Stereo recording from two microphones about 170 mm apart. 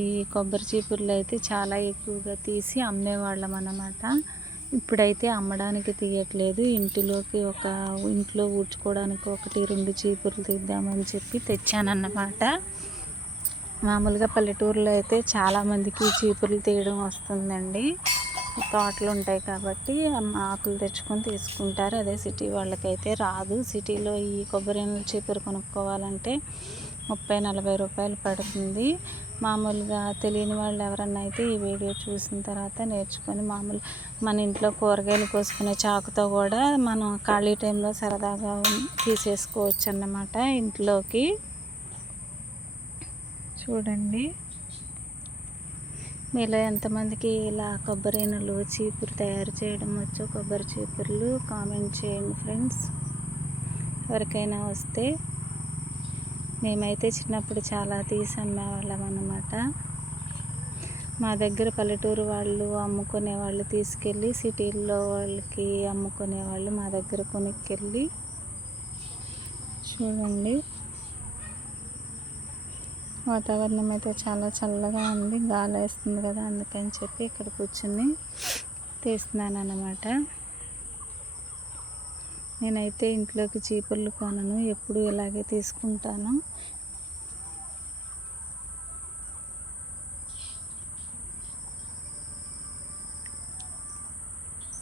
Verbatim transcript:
ఈ కొబ్బరి చీపుర్లు అయితే చాలా ఎక్కువగా తీసి అమ్మేవాళ్ళం అన్నమాట. ఇప్పుడైతే అమ్మడానికి తీయట్లేదు. ఇంటిలోకి ఒక ఇంట్లో ఊడ్చుకోవడానికి ఒకటి రెండు చీపుర్లు తీద్దామని చెప్పి తెచ్చానన్నమాట. మామూలుగా పల్లెటూరులో అయితే చాలామందికి చీపుర్లు తీయడం వస్తుందండి. తోటలు ఉంటాయి కాబట్టి ఆకులు తెచ్చుకొని తీసుకుంటారు. అదే సిటీ వాళ్ళకైతే రాదు. సిటీలో ఈ కొబ్బరి చీపురు కొనుక్కోవాలంటే ముప్పై నలభై రూపాయలు పడుతుంది. మామూలుగా తెలియని వాళ్ళు ఎవరన్నా అయితే ఈ వీడియో చూసిన తర్వాత నేర్చుకొని మామూలు మన ఇంట్లో కూరగాయలు కోసుకునే చాకుతో కూడా మనం ఖాళీ టైంలో సరదాగా తీసేసుకోవచ్చు అన్నమాట ఇంట్లోకి. చూడండి, మీలో ఎంతమందికి ఇలా కొబ్బరినలు చీపురు తయారు చేయడం వచ్చో, కొబ్బరి చీపుర్లు కామెంట్ చేయండి ఫ్రెండ్స్. ఎవరికైనా వస్తే మేమైతే చిన్నప్పుడు చాలా తీసి అమ్మేవాళ్ళం అన్నమాట. మా దగ్గర పల్లెటూరు వాళ్ళు అమ్ముకునే వాళ్ళు తీసుకెళ్ళి సిటీల్లో వాళ్ళకి అమ్ముకునే వాళ్ళు మా దగ్గర కొనుక్కెళ్ళి. చూడండి, వాతావరణం అయితే చాలా చల్లగా ఉంది, గాలి వేస్తుంది కదా, అందుకని చెప్పి ఇక్కడ కూర్చుని తీస్తున్నాను అన్నమాట. నేనైతే ఇంట్లోకి చీపుర్లు కొనను, ఎప్పుడు ఇలాగే తీసుకుంటాను.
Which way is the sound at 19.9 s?
20° right (ahead or behind).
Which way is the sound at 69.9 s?
30° right (ahead or behind).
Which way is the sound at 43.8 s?
10° right (ahead or behind).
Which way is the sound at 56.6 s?
15° right (ahead or behind).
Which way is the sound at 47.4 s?
15° right (ahead or behind).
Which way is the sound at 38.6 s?
40° right (ahead or behind).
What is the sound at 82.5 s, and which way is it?
Speech, 15° right (ahead or behind).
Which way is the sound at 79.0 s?
10° right (ahead or behind).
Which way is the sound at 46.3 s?
5° right (ahead or behind).